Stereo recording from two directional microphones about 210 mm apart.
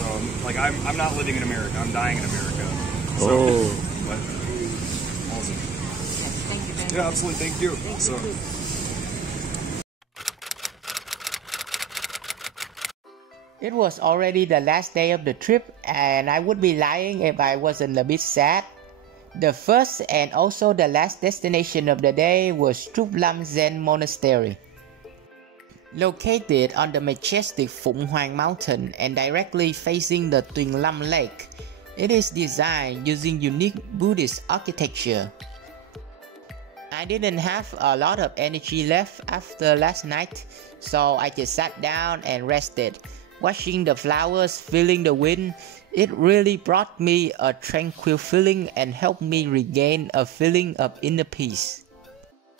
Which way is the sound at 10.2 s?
Centre (ahead or behind).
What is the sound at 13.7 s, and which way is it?
Speech, 45° right (ahead or behind).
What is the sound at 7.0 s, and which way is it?
Speech, centre (ahead or behind).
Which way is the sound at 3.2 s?
Centre (ahead or behind).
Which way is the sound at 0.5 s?
5° left (ahead or behind).